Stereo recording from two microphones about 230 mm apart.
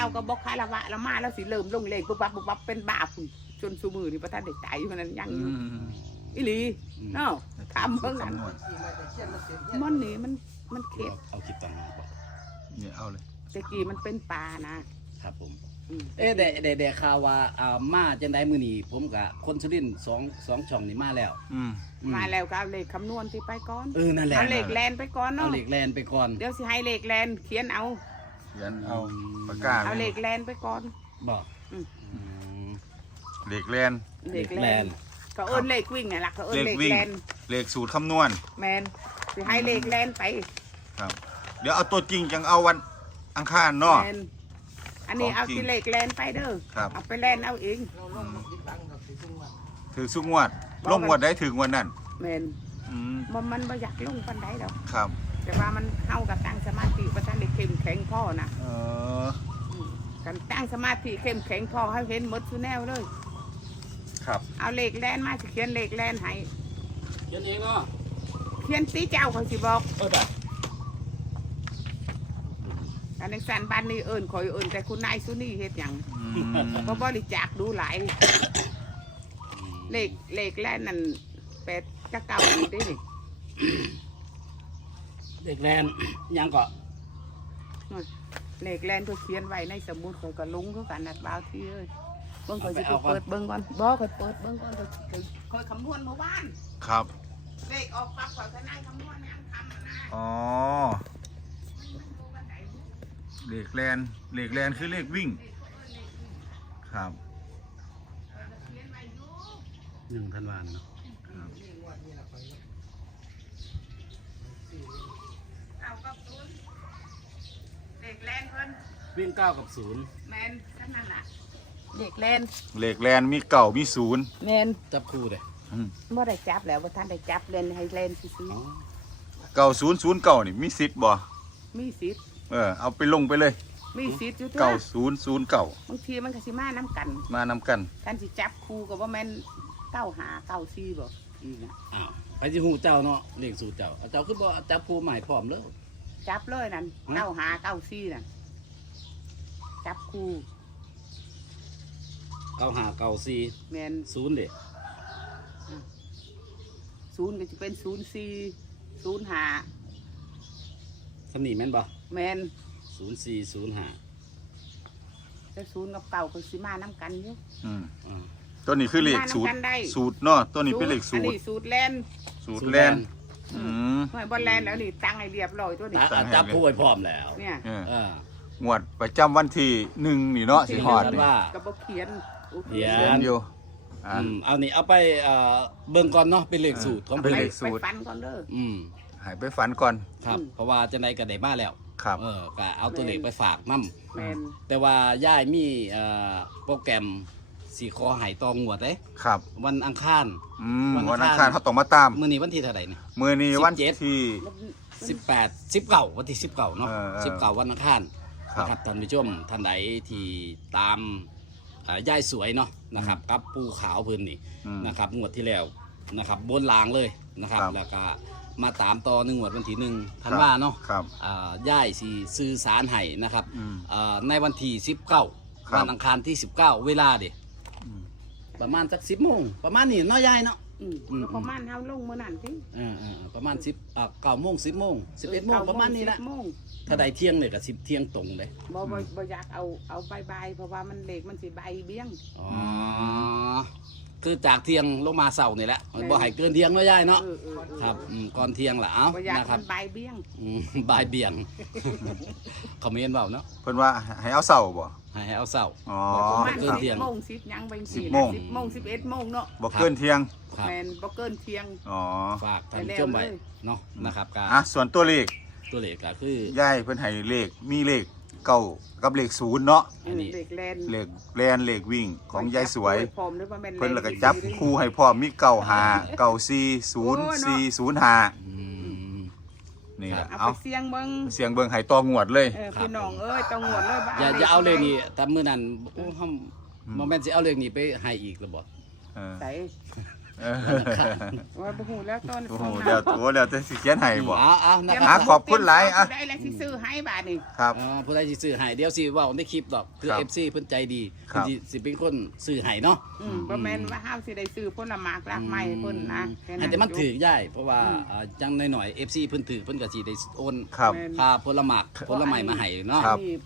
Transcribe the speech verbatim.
เอากระบอกคาระวะแล้วมาแล้วสิเริ่มลงเลงปุ๊บปั๊บปุ๊บปั๊บเป็นบ้าฝุ่นจนสูมือนี่ประธานเด็กตายอยู่นั้นยังอยู่อีหลีเนาะทำเพิ่งกันมันนี่มันมันเข็ดเอาคิดตอนนี้ป่ะเนี่ยเอาเลยตะกี้มันเป็นปลานะครับผมเอ๊ะเดะเดะเดะข่าวว่าอ่ามาจังไดมื้อนี้ผมกับคนสุรินทร์สองสองช่องนี่มาแล้วมาแล้วก็เอาเลขคำนวณที่ไปก่อนเออนั่นแหละเอาเลขแลนไปก่อนเนาะเอาเลขแลนไปก่อนเดี๋ยวสิให้เลขแลนเขียนเอาเขียนเอาปากกาเอาเลขแลนไปก่อนบอกเลขแลนเลขแลนก็เอิ้นเลขวิ่งไงล่ะก็เอิ้นเลขแลนเลขสูตรคำนวณแมนสิให้เลขแลนไปครับเดี๋ยวเอาตัวจริงจังเอาวันอังคารเนาะอันนี้เอาที่เลขแลนไปเด้อเอาไปแลนเอาเองถือสุงวดลงวดได้ถึงวันนั้นแมนมันมันไม่อยากลงปันไดหรอกครับแต่ว่ามันเข้ากับตั้งสมาธิประธานเด็กเข้มแข็งพ่อนะเออกันตั้งสมาธิเข้มแข็งพ่อให้เห็นหมดทุกแนวเลยครับเอาเลขแลนมาจะเขียนเลขแลนให้เขียนเองเนาะเขียนตีเจ้าเขาสิบอกเออแต่อันนี้สันบ้านนี้เอิญคอยเอิญแต่คุณนายซุนี่เฮ็ดอย่างก็บริจาคดูหลายเลขเลขแลนนั่นแปดกะเก่าดีได้ดิเลขแลนยังก็เลขแลนเขาเขียนไว้ในสมุดคอยก็ลุงเขากันนัดบ่าวที่เอ้ยเบิ้งคอยจะเปิดเบิ้งก่อนบ่คอยเปิดเบิ้งก่อนคอยคำนวณเมื่อวานครับเลขออกปั๊บคอยทนายคำนวณยังทำนะอ๋อเลขแลนเลขแลนคือเลขวิ่งครับหนึ่งธันวาคมเนาะเลขแลนเพิ่นวิ่งเก้ากับศูนย์แมนขนาดน่ะเลขแลนเลขแลนมีเก่ามีศูนย์แมนจับคู่เลยเมื่อได้จับแล้วว่าท่านได้จับเลนให้แลนซื้อเก่าศูนย์ศูนย์เก่านี่มีสิทธิ์บ่มีสิทธิ์เออเอาไปลงไปเลยมีสิทธิ์อยู่เก่าศูนย์ศูนย์เก่าบางทีมันก็สิมาน้ำกันมาน้ำกันท่านสิจับคู่กับว่าแมนเก้าหาเก้าซีบ่อีกนะอ้าวไปที่หูเจ้าเนาะเลขสูตรเจ้าเจ้าคือบ่จับคู่ใหม่พร้อมเลยจับเลยนั่นเก้าหาเก้าซีนั่นจับคู่เก้าหาเก้าซีแมนศูนย์เด็ดศูนย์ก็จะเป็นศูนย์ซีศูนย์หาสำนีแมนบ่แมนศูนย์สี่ศูนย์หา แต่ศูนย์กับเก่าคือสิมาน้ำกันอยู่อืมตัวนี้คือเลขสูตรสูตรเนาะตัวนี้เป็นเลขสูตรอันนี้สูตรแลนสูตรแลนอืมหน่วยบอลแลนแล้วนี่ตั้งให้เรียบร้อยตัวนี้จับผู้ไว้พร้อมแล้วเนี่ยงวดประจำวันที่หนึ่งนี่เนาะสิฮอดนี่กับเขียนเขียนอยู่อืมเอานี่เอาไปเบิ่งก่อนเนาะเป็นเลขสูตรของเป็นเลขสูตรไปฝันก่อนเด้ออืมหายไปฝันก่อนครับเพราะว่าจะได้กระไดมาแล้วครับเออก็เอาตัวเลขไปฝากมั่มแต่ว่าย่ายมีโปรแกรมสีคอหายตองหัวได้ครับวันอังคารวันอังคารเขาต้องมาตามมื้อนี้วันที่เท่าไหร่นี่มื้อนี้วันที่สิบแปด สิบเก้าวันที่สิบเก้าเนาะสิบเก้าวันอังคารนะครับท่านผู้ชมท่านใดที่ตามย่ายสวยเนาะนะครับกับปูขาวพื้นนี่นะครับงวดที่แล้วนะครับบนลางเลยนะครับแล้วก็มาตามต่อหนึ่งงวดวันที่หนึ่งธันวาเนาะย่ายสีสื่อสารให้นะครับในวันที่สิบเก้าวันอังคารที่สิบเก้าเวลาเด็ประมาณสักสิบโมงประมาณนี้น้อยใหญ่เนาะประมาณเท่าลงเมื่อนั้นที่ประมาณสิบเก้าโมงสิบโมงสิบเอ็ดโมงประมาณนี้แหละถ้าได้เที่ยงเลยกับสิบเที่ยงตรงเลยบ่บ่บ่อยากเอาเอาใบใบเพราะว่ามันเล็กมันสิใบเบี้ยงอ๋อคือจากเที่ยงลงมาเสาร์นี่แหละบ่ให้เกินเที่ยงน้อยใหญ่เนาะครับก่อนเที่ยงแหละเอ้านะครับใบเบี้ยงใบเบี้ยงเขาไม่เห็นเปล่าเนาะเพิ่นว่าให้เอาเสาร์บ่ให้เอาเสาร์อ๋อเกินเที่ยงโมงสิบยังไปสิบโมงสิบโมงสิบเอ็ดโมงเนาะบ่เกินเที่ยงแมนบ่เกินเที่ยงอ๋อฝากท่านผู้ชมไว้เนาะนะครับการอ่ะส่วนตัวเลขตัวเลขก็คือย่ายเพิ่นให้เลขมีเลขเก้ากับเลขศูนย์เนาะเลขแลนเลขแลนเลขวิ่งของยายสวยเพิ่นแล้วก็จับคู่ให้พร้อมมีเก้าห้าเก้าสี่ศูนย์สี่ศูนย์ห้านี่เอาเสียงเบิ้งเสียงเบิ้งให้ตองวดเลยพี่น้องเอ้ยตองวดเลยอย่าอย่าเอาเลขนี้แต่มื้อนั้นโอ้เฮาบ่แม่นสิเอาเลขนี้ไปให้อีกแล้วบ่ใส่ว่าบ่ฮู้แล้วตอนโอ้โหเดี๋ยวโอ้เดี๋ยวจะสิเขียนให้บ่เอาๆนะครับขอบคุณหลายอ่ะผู้ใดแลสิซื้อให้บาดนี้ครับอ๋อผู้ใดสิซื้อให้เดี๋ยวสิเว้าในคลิปดอกคือ เอฟ ซี เพิ่นใจดีเพิ่นสิสิเป็นคนซื้อให้เนาะอืมบ่แม่นว่าเฮาสิได้ซื้อผลไม้รักใหม่เพิ่นนะให้แต่มันถูกย้ายเพราะว่าจังหน่อยๆ เอฟ ซี เพิ่นถูกเพิ่นก็สิได้โอนค่าผลไม้ผลไม้มาให้เนาะ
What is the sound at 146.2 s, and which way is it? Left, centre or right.
Speech, centre.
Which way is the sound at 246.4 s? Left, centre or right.
Right.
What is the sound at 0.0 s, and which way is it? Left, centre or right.
Speech, centre.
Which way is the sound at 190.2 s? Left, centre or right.
Right.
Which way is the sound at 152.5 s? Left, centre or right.
Right.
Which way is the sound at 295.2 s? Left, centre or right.
Centre.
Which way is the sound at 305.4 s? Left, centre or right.
Right.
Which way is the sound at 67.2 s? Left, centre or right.
Right.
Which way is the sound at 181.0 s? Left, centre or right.
Right.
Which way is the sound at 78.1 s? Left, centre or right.
Right.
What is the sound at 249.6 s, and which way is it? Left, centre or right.
Speech, centre.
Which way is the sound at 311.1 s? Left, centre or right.
Right.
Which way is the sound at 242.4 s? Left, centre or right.
Right.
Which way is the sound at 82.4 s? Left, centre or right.
Right.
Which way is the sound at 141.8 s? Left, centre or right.
Right.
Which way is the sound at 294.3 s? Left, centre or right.
Right.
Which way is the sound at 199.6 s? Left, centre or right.
Right.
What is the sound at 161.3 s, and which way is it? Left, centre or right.
Speech, right.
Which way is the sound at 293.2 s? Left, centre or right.
Centre.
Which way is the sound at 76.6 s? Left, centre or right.
Centre.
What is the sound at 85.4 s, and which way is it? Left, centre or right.
A man's voice, right.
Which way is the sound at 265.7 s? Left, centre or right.
Right.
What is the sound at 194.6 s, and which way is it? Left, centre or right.
A man's voice, right.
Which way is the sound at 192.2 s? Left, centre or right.
Right.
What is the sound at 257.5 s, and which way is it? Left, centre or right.
A man's voice, centre.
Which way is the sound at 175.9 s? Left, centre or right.
Right.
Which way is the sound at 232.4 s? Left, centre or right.
Right.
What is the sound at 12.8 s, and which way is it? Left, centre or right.
Speech, centre.